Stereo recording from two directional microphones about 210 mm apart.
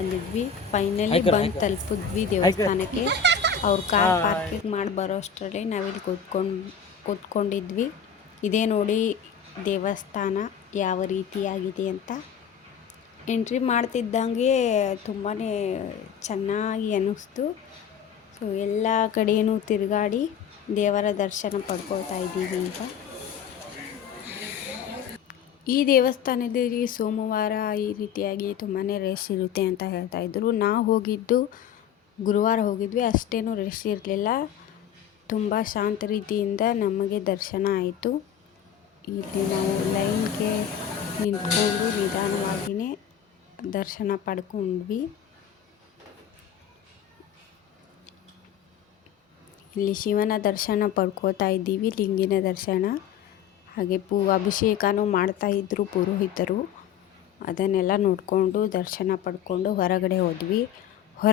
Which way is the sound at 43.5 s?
40° left (ahead or behind).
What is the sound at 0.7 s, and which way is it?
A woman's voice, 35° left (ahead or behind).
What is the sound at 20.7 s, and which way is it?
Speech, 35° left (ahead or behind).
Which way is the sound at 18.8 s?
35° left (ahead or behind).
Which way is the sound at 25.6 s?
45° left (ahead or behind).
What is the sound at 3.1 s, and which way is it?
Children playing, 55° right (ahead or behind).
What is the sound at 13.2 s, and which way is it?
A woman's voice, 35° left (ahead or behind).